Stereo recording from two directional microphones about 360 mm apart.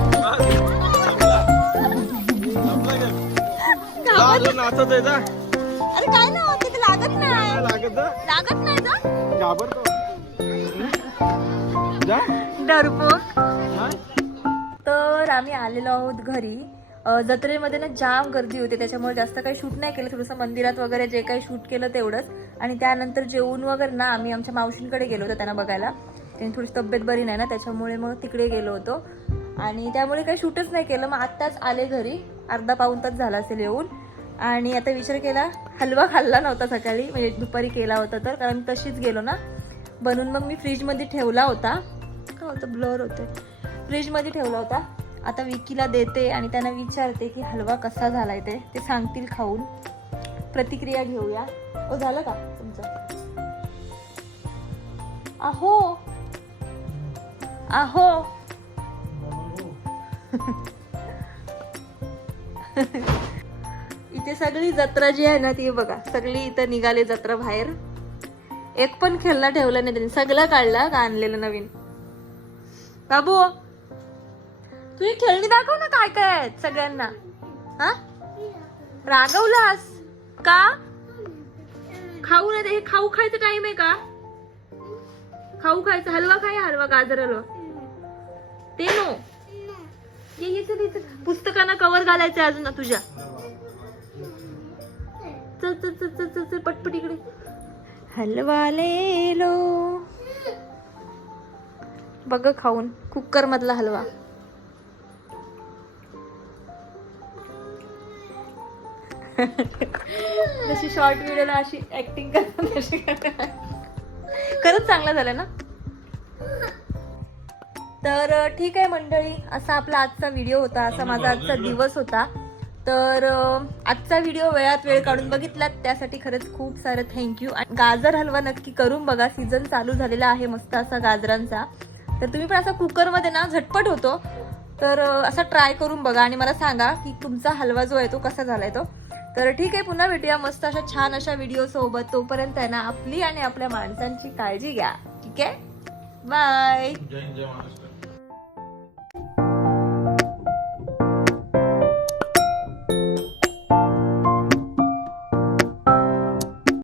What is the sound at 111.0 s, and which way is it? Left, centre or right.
Speech, centre.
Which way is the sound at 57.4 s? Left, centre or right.
Centre.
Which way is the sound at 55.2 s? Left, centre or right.
Centre.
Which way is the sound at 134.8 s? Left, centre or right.
Centre.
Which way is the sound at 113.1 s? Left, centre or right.
Centre.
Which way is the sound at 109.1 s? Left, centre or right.
Centre.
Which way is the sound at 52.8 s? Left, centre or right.
Centre.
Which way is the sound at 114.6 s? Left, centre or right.
Centre.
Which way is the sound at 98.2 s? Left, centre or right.
Centre.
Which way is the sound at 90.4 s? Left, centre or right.
Centre.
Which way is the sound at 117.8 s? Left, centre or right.
Centre.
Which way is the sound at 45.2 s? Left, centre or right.
Centre.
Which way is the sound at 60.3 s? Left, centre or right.
Centre.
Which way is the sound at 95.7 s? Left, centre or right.
Centre.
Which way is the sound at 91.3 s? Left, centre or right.
Centre.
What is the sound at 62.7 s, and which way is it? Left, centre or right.
Speech, centre.